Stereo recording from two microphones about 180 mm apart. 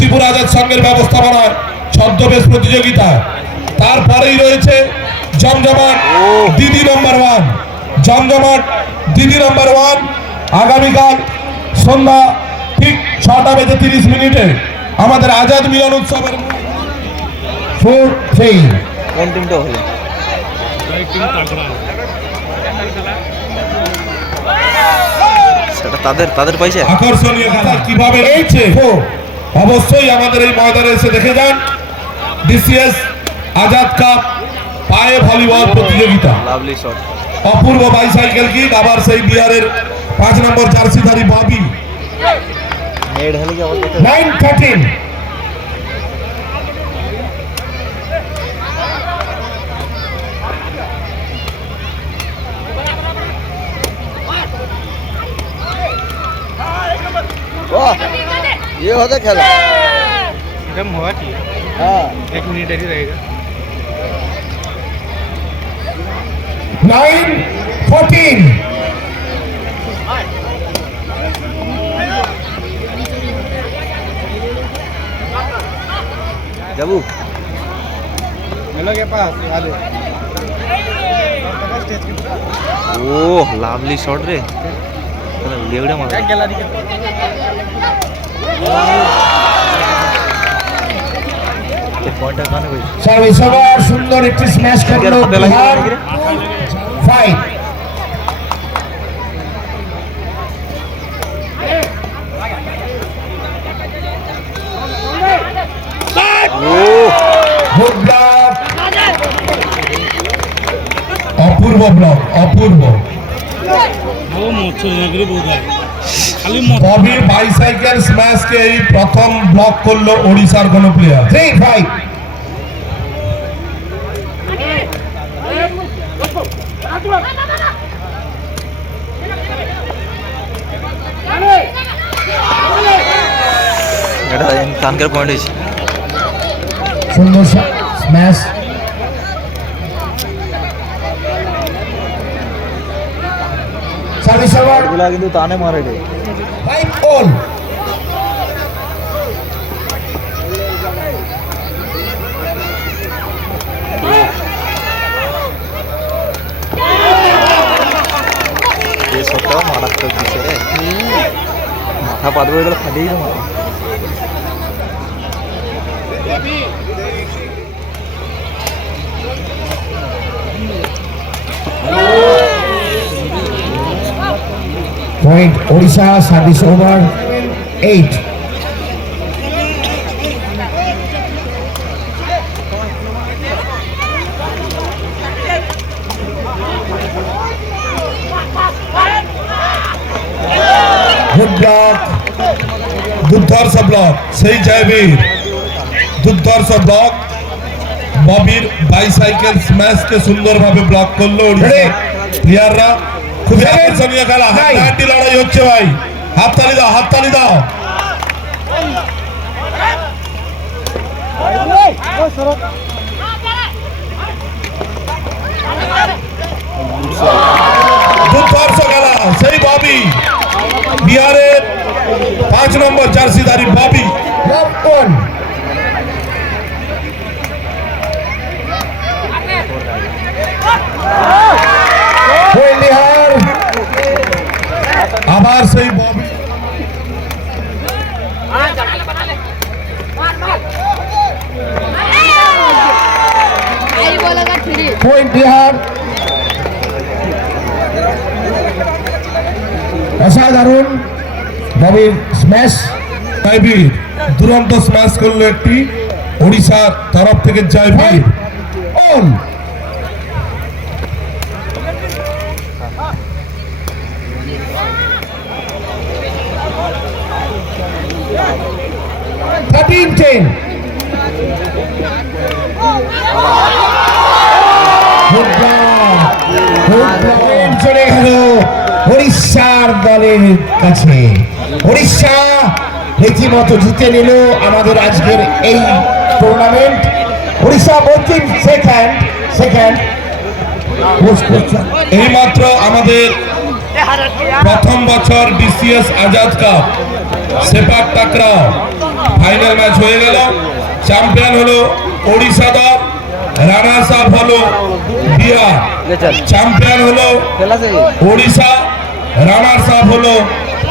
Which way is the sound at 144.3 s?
55° left (ahead or behind).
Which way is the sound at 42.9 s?
Centre (ahead or behind).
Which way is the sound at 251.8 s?
75° left (ahead or behind).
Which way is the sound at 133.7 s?
15° left (ahead or behind).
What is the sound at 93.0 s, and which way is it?
A man's voice, 75° left (ahead or behind).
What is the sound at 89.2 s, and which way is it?
Crowd, 35° left (ahead or behind).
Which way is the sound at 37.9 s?
60° left (ahead or behind).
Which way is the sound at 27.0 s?
55° left (ahead or behind).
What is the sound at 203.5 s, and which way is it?
A man's voice, 90° left.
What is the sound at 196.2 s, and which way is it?
A man's voice, 60° left (ahead or behind).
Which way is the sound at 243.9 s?
20° left (ahead or behind).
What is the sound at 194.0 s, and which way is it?
A man's voice, 55° left (ahead or behind).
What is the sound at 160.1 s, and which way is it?
Speech, 65° left (ahead or behind).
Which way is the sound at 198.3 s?
55° left (ahead or behind).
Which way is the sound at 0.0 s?
80° left.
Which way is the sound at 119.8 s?
80° left.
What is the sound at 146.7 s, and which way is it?
A man's voice, 75° left (ahead or behind).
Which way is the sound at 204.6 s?
80° left.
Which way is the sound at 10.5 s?
15° left (ahead or behind).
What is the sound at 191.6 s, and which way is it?
A man's voice, 60° left (ahead or behind).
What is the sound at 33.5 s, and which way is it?
A man's voice, 65° left (ahead or behind).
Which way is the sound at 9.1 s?
65° left (ahead or behind).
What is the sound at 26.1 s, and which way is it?
Speech, 5° left (ahead or behind).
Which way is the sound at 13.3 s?
15° right (ahead or behind).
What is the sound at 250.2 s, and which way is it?
A woman's voice, 75° left (ahead or behind).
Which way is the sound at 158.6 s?
60° left (ahead or behind).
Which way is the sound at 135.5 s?
60° left (ahead or behind).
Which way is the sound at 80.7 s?
45° left (ahead or behind).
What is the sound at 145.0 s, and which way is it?
Speech, 20° left (ahead or behind).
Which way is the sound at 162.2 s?
10° left (ahead or behind).